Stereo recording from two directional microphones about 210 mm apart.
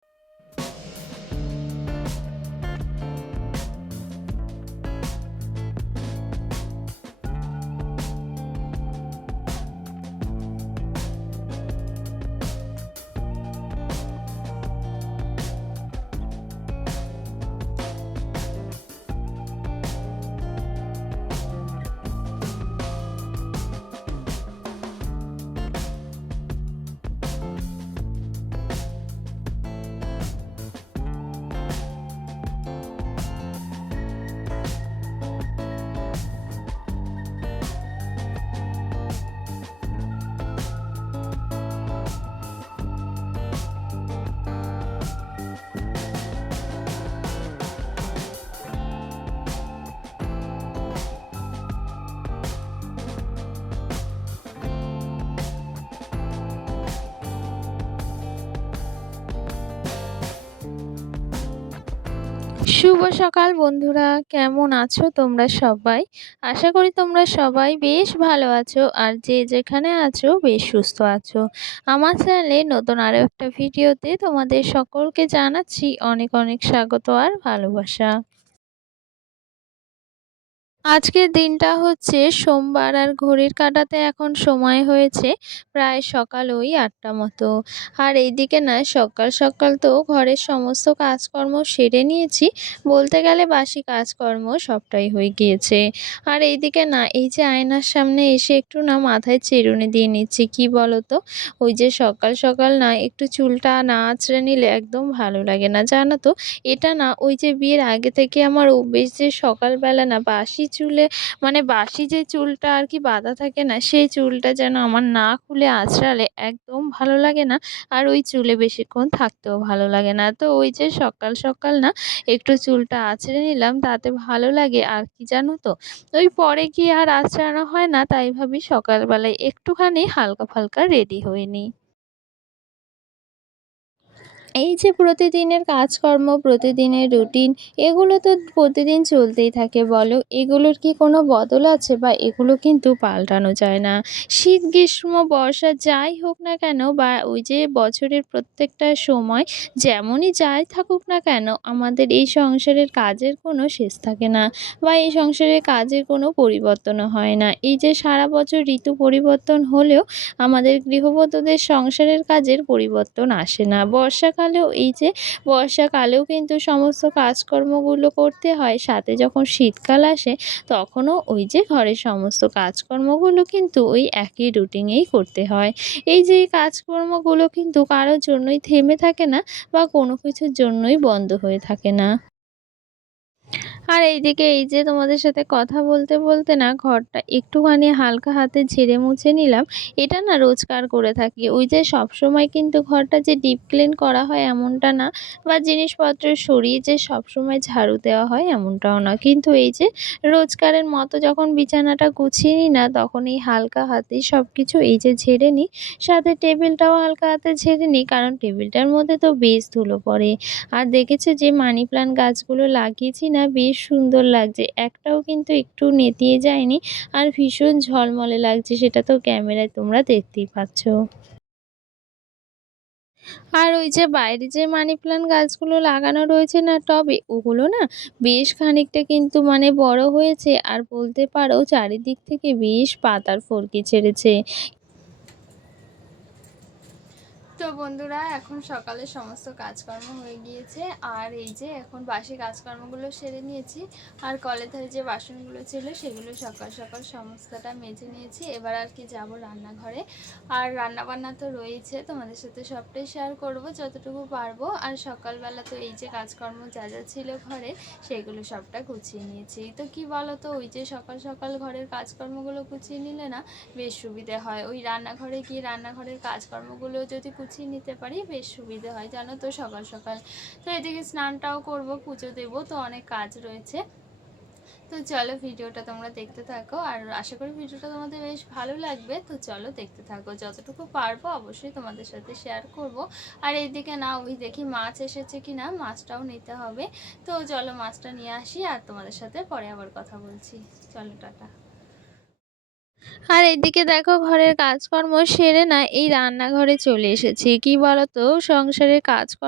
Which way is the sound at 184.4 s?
40° right (ahead or behind).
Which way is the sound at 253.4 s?
5° right (ahead or behind).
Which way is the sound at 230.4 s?
30° right (ahead or behind).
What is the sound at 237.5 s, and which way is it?
A woman's voice, 5° right (ahead or behind).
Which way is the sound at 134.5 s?
30° right (ahead or behind).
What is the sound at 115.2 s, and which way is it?
Speech, 45° right (ahead or behind).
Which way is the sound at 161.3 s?
30° right (ahead or behind).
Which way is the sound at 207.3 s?
40° right (ahead or behind).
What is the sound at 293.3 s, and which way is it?
A woman's voice, 45° right (ahead or behind).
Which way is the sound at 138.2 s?
25° right (ahead or behind).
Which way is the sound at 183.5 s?
45° right (ahead or behind).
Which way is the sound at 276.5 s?
5° right (ahead or behind).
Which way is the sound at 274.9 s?
5° right (ahead or behind).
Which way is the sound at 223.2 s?
45° right (ahead or behind).